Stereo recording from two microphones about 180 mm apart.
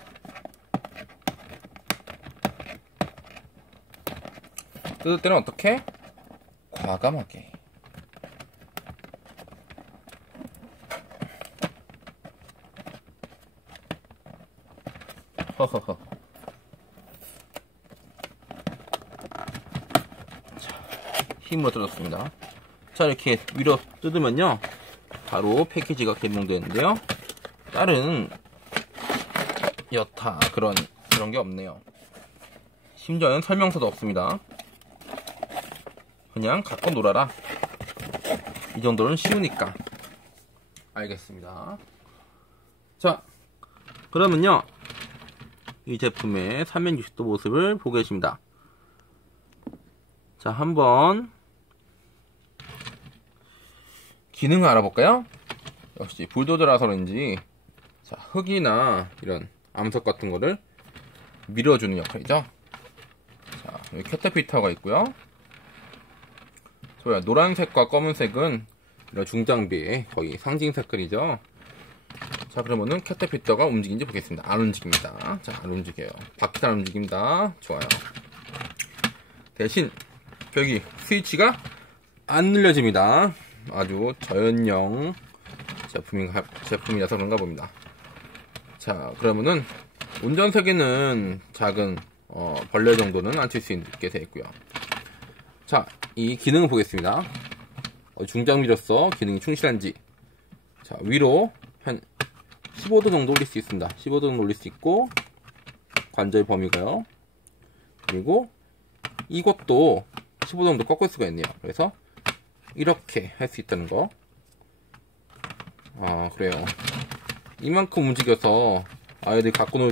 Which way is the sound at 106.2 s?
90° left.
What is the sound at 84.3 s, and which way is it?
Speech, 50° left (ahead or behind).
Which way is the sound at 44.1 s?
25° left (ahead or behind).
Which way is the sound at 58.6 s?
80° left.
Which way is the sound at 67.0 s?
50° left (ahead or behind).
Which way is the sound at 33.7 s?
30° left (ahead or behind).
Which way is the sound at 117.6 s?
90° left.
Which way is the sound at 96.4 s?
60° left (ahead or behind).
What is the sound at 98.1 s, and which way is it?
Speech, 80° left.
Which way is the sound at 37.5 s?
40° left (ahead or behind).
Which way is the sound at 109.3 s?
90° left.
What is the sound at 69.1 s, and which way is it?
Speech, 85° left.